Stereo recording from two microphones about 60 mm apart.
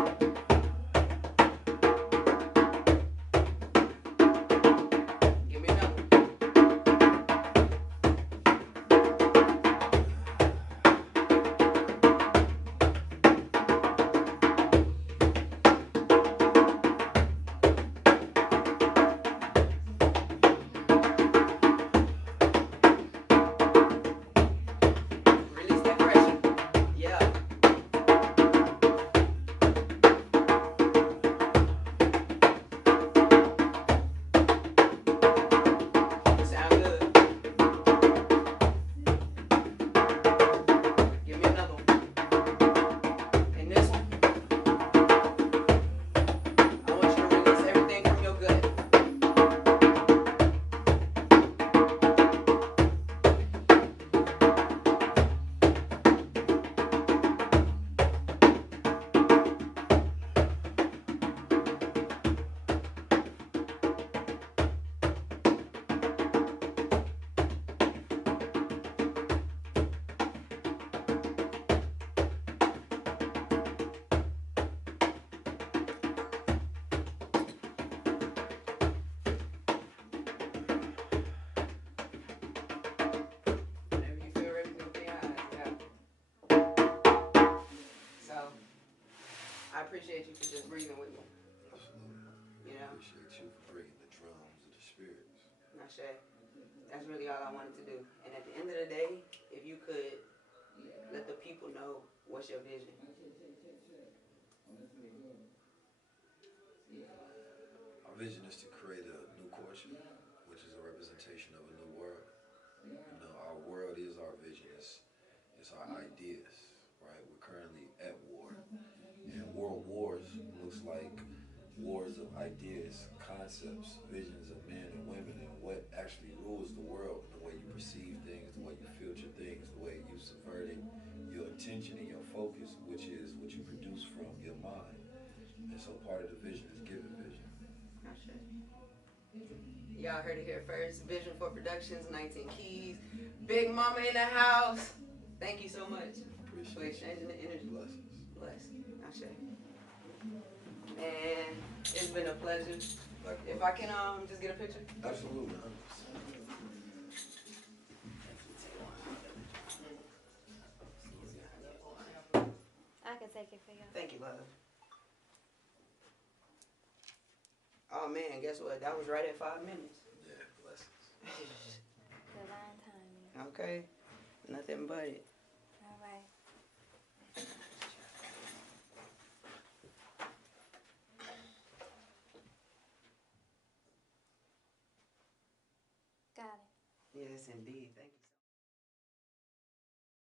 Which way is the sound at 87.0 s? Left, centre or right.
Centre.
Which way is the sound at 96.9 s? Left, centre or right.
Centre.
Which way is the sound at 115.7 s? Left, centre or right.
Centre.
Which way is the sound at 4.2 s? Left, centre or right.
Centre.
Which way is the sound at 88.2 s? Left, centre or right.
Centre.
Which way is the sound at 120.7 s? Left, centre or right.
Centre.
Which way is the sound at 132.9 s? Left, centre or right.
Centre.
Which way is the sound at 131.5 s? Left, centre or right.
Centre.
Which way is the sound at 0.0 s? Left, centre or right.
Centre.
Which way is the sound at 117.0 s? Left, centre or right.
Centre.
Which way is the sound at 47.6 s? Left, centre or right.
Centre.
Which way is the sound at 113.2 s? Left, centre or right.
Centre.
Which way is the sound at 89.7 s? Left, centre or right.
Centre.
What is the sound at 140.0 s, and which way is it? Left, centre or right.
Speech, centre.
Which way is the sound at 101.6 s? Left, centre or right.
Centre.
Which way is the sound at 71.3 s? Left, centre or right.
Centre.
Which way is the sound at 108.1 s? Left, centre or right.
Centre.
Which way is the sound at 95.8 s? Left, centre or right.
Centre.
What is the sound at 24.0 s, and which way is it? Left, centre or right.
Music, centre.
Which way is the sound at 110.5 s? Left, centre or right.
Centre.